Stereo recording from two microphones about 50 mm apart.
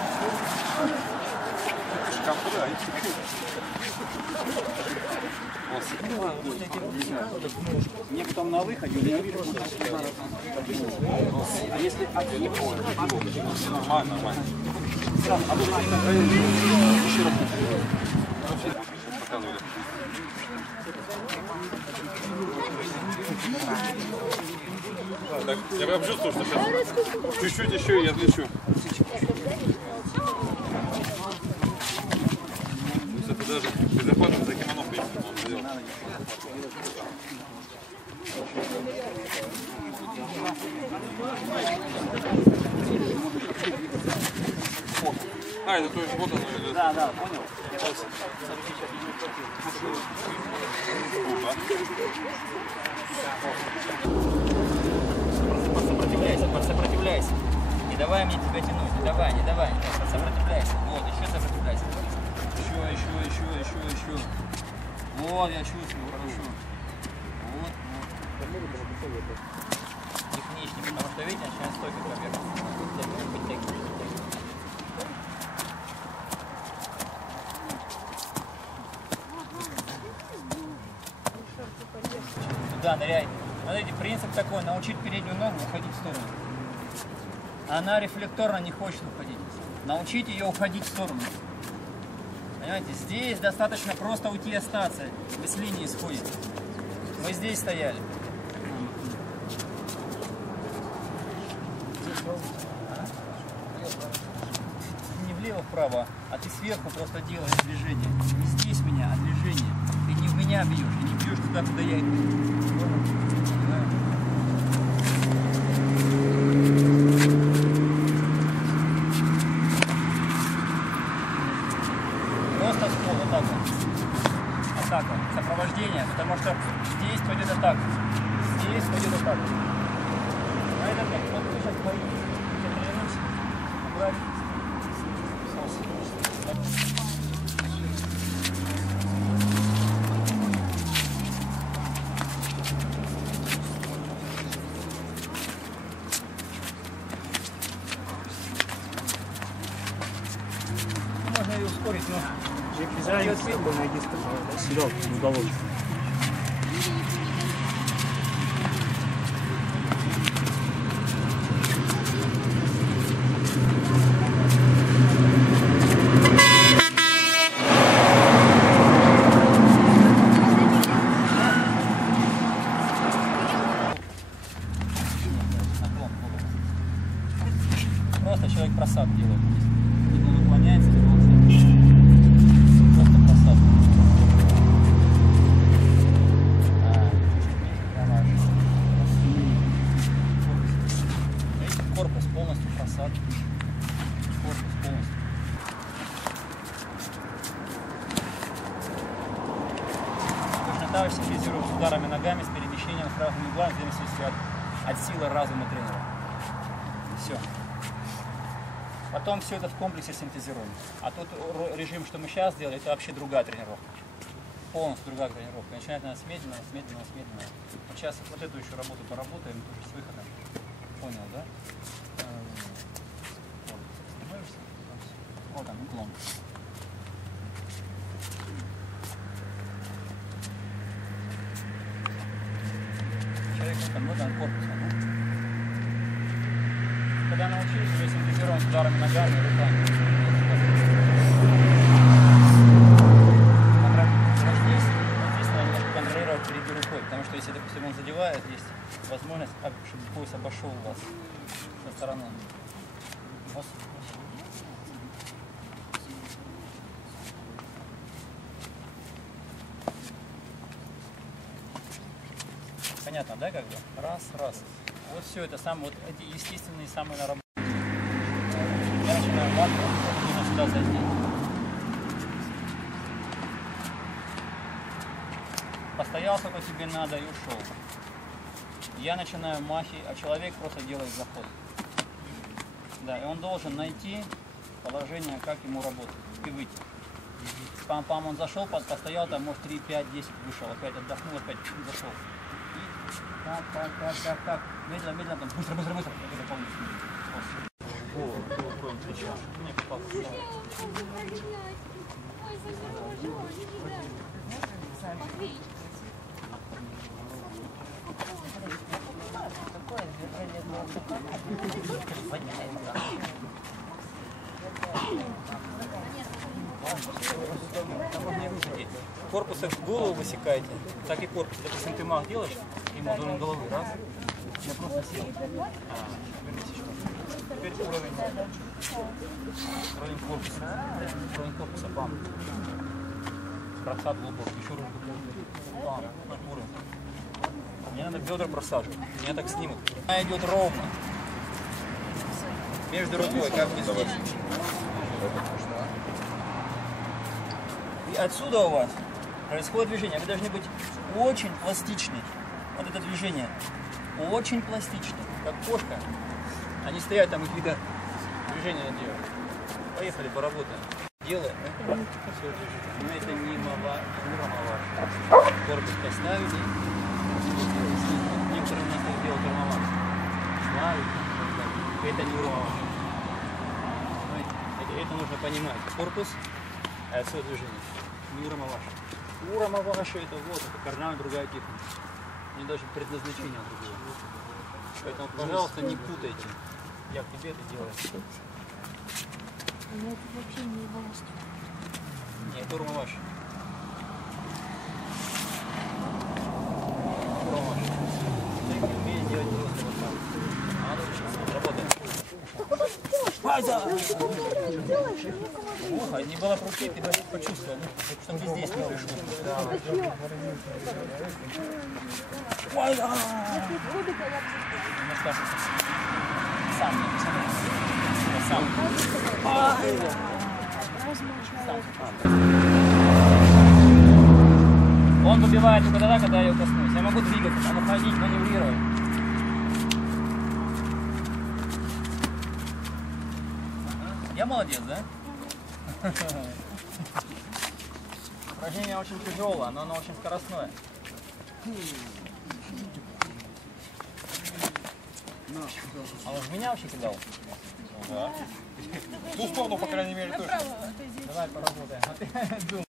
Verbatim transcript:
Escapou aí. Мне потом на выходе, я вижу, а если один, нормально, нормально. А вы еще раз показывали. Так, я прям чувствую, что сейчас чуть-чуть еще и я отлечу. Это даже безопасно за кимоновкой можно сделать. А, это то есть вот оно или? Да, да, понял. Сопротивляйся, подсопротивляйся. Не давай мне тебя тянуть, не давай, не давай. Сопротивляйся. Вот, еще сопротивляйся. Еще, еще, еще, еще, еще. Вот, я чувствую, хорошо. Вот, вот. Техничнее, потому что, видите, начинает стойка поверхности. Да, ныряй. Смотрите, принцип такой, научить переднюю ногу уходить в сторону. Она рефлекторно не хочет уходить. Научить ее уходить в сторону. Понимаете, здесь достаточно просто уйти и остаться. Вы с линии сходите. Мы здесь стояли. Не влево-вправо, а ты сверху просто делаешь движение. Не здесь меня, а движение. Ты не в меня бьешь, и не бьешь туда, куда я иду. Просто с пола, так вот. Атака, сопровождение, потому что здесь пойдет атака. Здесь пойдет атака. А это как вот вы сейчас боитесь. Сейчас тренируемся. Убрать. Можно ее ускорить, но... Дизайн был на единственном, сериал в уголочек. Просто человек просад делает. Видно, наклоняется, просто просад. Видите, корпус полностью просад. Корпус полностью. Точно так же синхронизируем с ударами ногами, с перемещением с разными углами, в зависимости от, от силы разума тренера. Все. Потом все это в комплексе синтезируем. А тут режим, что мы сейчас сделали, это вообще другая тренировка. Полностью другая тренировка. Начинает она с медленного, с медленного, с медленного. Вот сейчас вот эту еще работу поработаем, тоже с выходом. Понял, да? Вот, становишься. Вот он, уклон. Человек много корпуса, да? Когда научились, уже синтезируем с ударами ногами и руками. Вот здесь, вот здесь надо немножко контролировать впереди рукой, потому что если, допустим, он задевает, есть возможность, чтобы пояс обошел вас со стороны. Вас... Понятно, да, как бы? Раз, раз. Вот все это самое, вот эти естественные самые наработки. Я начинаю марку, нужно сюда зайти. Постоял, сколько тебе надо, и ушел. Я начинаю махи, а человек просто делает заход. Да, и он должен найти положение, как ему работать, и выйти. Пам-пам, он зашел, постоял, там, может, три, пять, десять, вышел, опять отдохнул, опять зашел. Так, так, так, так, так. Медленно, медленно, там, быстро, быстро, быстро. Это полностью. О, какой он кричал. Мне попался. Корпусы в голову высекаете, так и корпус. Допустим, ты мах делаешь, ему уровень головы, раз. Я просто сел. А, теперь уровень, уровень корпуса. Уровень корпуса, бам. Просад глубоко, еще руку. Бам, уровень. Мне надо бедра просаживать, меня так снимут. Она идет ровно. Между рукой, как бы здесь. И отсюда у вас происходит движение. Вы должны быть очень пластичны. Вот это движение. Очень пластичны. Как кошка. Они стоят там, их видно, движение делают. Поехали, поработаем. Делаем. Но это не мало. Корпус поставили. Некоторые у нас так делают термомат. Это не уровень. Это, это нужно понимать. Корпус, а отсюда движение. Не урамаваши. Урамаваши это вот, это кардинально другая техника. Не даже предназначение другое. Поэтому, пожалуйста, не путайте. Я в тебе это делаю. Но это вообще не волоски. Нет, это урамаваши. Урамаваши. Ты не умеешь делать просто вот так. Надо учиться. Работаем. Ох, не было руки, ты бы почувствовал, чтобы ты здесь не пришел. Сам, сам. Он выбивает только тогда, когда я его коснусь. Я могу двигаться, могу ходить, маневрировать. Я молодец, да? Упражнение очень тяжелое, но оно очень скоростное. А он в меня вообще кидал? Да. В ту сторону, по крайней мере, точно. Давай поработаем.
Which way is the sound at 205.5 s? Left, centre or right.
Left.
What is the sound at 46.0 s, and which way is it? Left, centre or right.
Speech, centre.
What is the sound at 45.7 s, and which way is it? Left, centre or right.
Speech, centre.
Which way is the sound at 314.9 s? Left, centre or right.
Left.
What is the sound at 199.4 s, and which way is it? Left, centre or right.
Vehicle, right.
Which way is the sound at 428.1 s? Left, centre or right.
Left.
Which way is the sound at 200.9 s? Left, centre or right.
Centre.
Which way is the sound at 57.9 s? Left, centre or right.
Centre.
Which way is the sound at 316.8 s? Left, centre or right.
Centre.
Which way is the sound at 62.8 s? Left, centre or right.
Centre.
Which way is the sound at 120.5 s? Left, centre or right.
Right.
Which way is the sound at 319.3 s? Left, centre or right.
Centre.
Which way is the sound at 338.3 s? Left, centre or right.
Centre.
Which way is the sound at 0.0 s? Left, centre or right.
Centre.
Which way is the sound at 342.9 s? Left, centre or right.
Centre.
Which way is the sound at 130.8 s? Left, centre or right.
Right.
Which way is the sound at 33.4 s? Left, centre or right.
Centre.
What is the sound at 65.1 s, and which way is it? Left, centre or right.
Speech, centre.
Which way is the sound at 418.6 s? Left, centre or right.
Left.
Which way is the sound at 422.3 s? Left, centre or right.
Right.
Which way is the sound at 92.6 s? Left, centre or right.
Centre.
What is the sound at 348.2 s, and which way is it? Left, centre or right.
Speech, centre.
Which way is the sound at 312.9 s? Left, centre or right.
Left.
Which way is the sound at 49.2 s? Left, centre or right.
Centre.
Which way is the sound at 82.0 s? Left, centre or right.
Centre.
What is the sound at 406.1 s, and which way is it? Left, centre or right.
Speech, centre.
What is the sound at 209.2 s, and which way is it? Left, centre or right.
Speech, centre.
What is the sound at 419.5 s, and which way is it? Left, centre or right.
Speech, centre.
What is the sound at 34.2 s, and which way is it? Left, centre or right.
Vehicle, centre.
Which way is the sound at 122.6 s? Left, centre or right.
Right.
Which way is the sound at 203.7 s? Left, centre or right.
Left.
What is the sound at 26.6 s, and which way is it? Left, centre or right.
Speech, left.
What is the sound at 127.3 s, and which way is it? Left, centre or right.
Speech, centre.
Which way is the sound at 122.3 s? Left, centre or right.
Right.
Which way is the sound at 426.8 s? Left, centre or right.
Centre.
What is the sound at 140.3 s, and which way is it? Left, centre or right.
Music, centre.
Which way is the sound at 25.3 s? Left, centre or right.
Centre.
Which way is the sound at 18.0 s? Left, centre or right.
Centre.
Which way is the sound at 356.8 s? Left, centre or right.
Centre.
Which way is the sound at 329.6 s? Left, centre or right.
Centre.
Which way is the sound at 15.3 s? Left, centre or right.
Centre.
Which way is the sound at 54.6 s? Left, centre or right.
Right.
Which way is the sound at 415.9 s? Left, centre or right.
Centre.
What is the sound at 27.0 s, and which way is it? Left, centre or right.
Speech, centre.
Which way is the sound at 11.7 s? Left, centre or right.
Centre.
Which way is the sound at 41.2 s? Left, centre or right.
Left.